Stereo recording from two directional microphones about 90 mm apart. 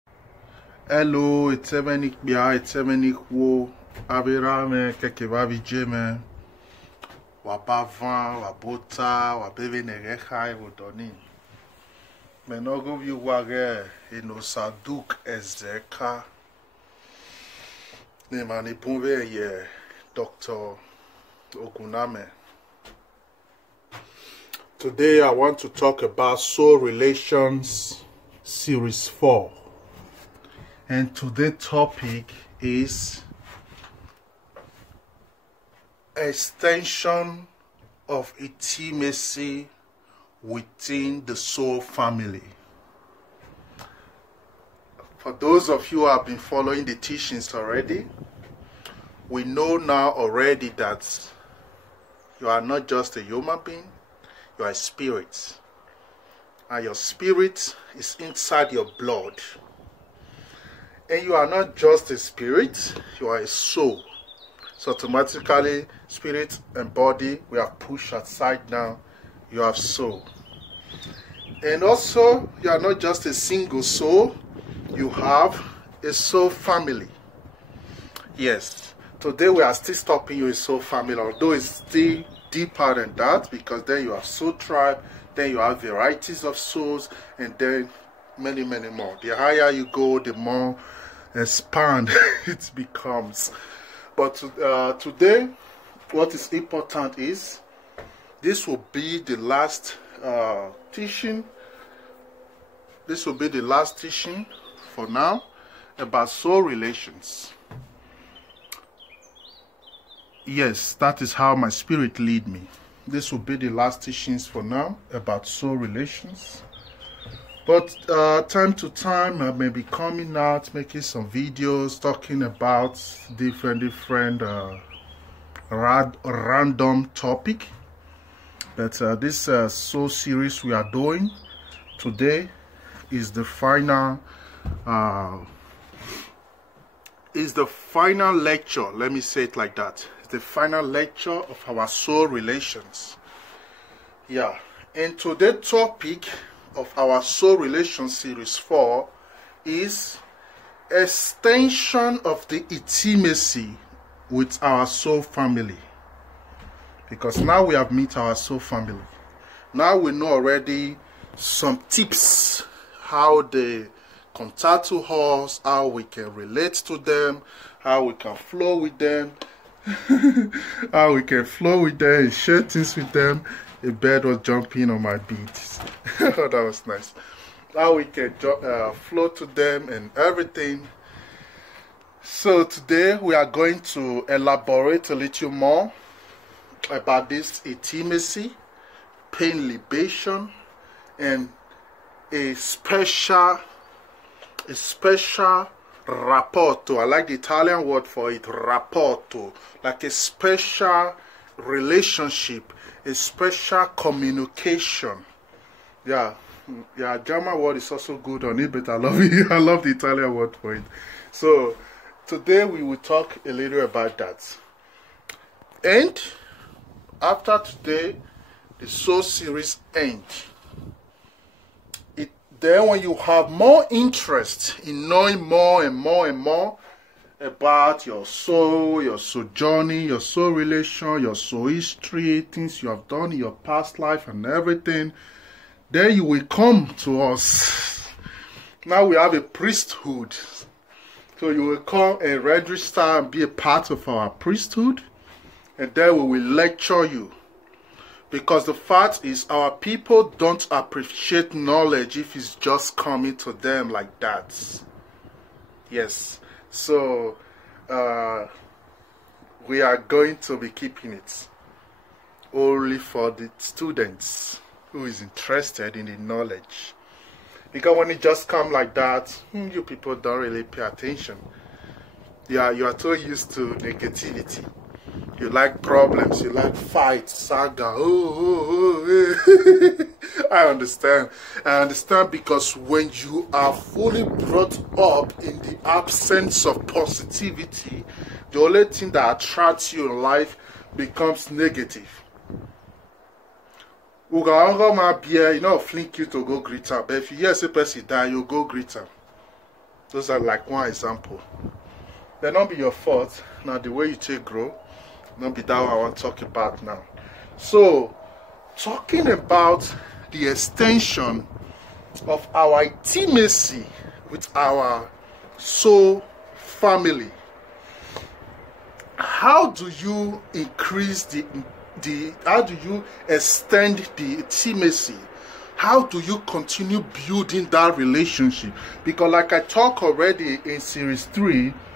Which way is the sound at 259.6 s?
25° right (ahead or behind).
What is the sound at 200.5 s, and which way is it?
Speech, 20° right (ahead or behind).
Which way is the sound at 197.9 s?
30° right (ahead or behind).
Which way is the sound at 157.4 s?
15° right (ahead or behind).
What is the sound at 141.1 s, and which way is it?
Speech, 60° right (ahead or behind).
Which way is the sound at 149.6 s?
25° right (ahead or behind).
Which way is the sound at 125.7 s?
10° right (ahead or behind).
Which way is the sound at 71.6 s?
10° right (ahead or behind).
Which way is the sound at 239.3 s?
20° right (ahead or behind).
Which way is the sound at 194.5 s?
15° right (ahead or behind).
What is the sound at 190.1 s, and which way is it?
Speech, 25° right (ahead or behind).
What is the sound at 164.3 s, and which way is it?
Speech, 10° right (ahead or behind).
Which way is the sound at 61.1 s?
25° right (ahead or behind).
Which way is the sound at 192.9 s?
15° right (ahead or behind).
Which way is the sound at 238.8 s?
35° right (ahead or behind).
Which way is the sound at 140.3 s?
30° right (ahead or behind).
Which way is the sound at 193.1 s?
Centre (ahead or behind).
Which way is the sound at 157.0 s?
30° right (ahead or behind).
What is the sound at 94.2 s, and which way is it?
Speech, 35° right (ahead or behind).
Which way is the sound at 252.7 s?
30° right (ahead or behind).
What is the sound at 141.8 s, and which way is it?
Speech, 20° right (ahead or behind).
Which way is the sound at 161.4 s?
30° right (ahead or behind).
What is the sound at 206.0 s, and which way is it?
Speech, 35° right (ahead or behind).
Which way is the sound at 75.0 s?
15° right (ahead or behind).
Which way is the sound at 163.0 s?
10° right (ahead or behind).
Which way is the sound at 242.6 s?
10° right (ahead or behind).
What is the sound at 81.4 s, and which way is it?
Speech, 20° right (ahead or behind).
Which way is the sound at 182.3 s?
10° right (ahead or behind).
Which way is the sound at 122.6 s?
15° right (ahead or behind).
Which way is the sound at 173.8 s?
10° right (ahead or behind).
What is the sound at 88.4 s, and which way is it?
Speech, centre (ahead or behind).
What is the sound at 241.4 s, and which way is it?
Speech, 30° right (ahead or behind).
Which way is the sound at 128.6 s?
30° right (ahead or behind).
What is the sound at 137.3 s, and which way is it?
A man's voice, 20° right (ahead or behind).